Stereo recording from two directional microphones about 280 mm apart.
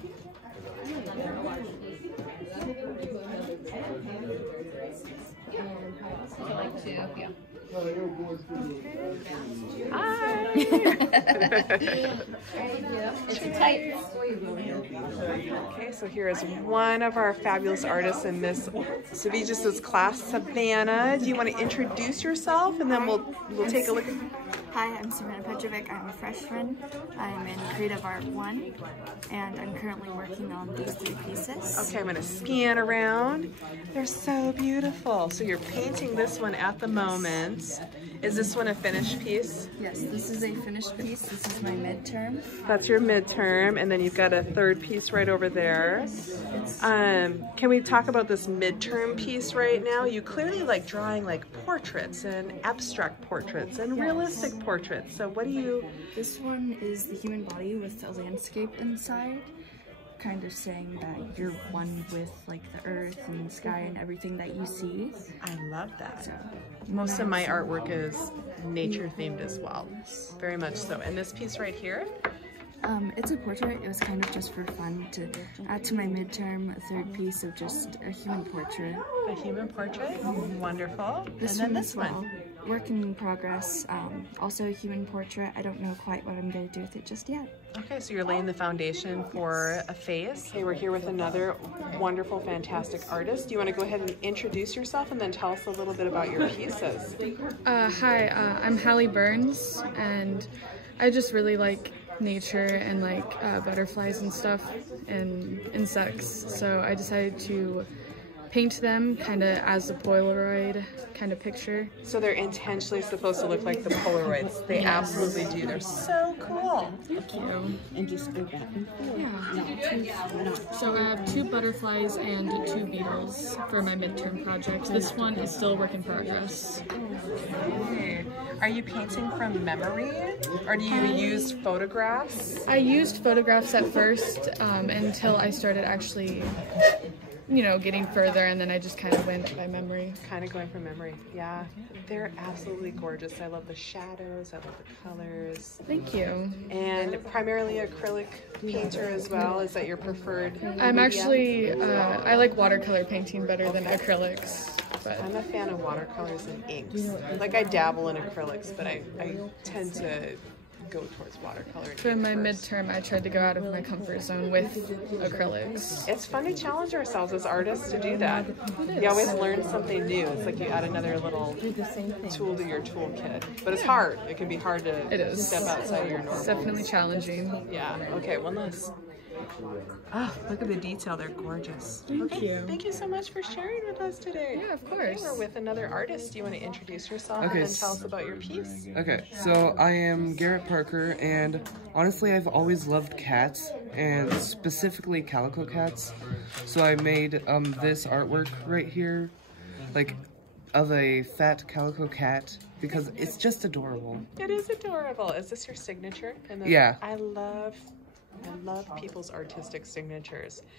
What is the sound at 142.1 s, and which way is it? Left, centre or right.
Speech, centre.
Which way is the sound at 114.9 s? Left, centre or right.
Centre.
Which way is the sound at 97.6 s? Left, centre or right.
Right.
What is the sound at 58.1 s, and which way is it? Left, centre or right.
Speech, right.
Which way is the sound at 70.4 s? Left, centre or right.
Centre.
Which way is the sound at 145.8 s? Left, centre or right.
Right.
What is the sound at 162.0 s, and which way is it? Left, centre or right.
A woman's voice, right.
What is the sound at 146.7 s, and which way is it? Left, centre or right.
Speech, centre.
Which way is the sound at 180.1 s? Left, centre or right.
Centre.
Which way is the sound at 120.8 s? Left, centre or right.
Centre.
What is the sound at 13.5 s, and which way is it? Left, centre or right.
A woman's voice, right.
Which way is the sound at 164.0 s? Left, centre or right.
Right.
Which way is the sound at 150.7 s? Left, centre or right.
Right.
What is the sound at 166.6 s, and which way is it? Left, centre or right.
A woman's voice, centre.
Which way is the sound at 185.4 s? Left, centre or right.
Centre.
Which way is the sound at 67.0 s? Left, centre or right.
Centre.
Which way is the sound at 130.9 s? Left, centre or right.
Right.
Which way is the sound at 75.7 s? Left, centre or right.
Right.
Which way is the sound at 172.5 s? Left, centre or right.
Centre.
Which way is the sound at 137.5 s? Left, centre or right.
Right.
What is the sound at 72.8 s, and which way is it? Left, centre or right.
A woman's voice, right.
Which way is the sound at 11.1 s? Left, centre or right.
Left.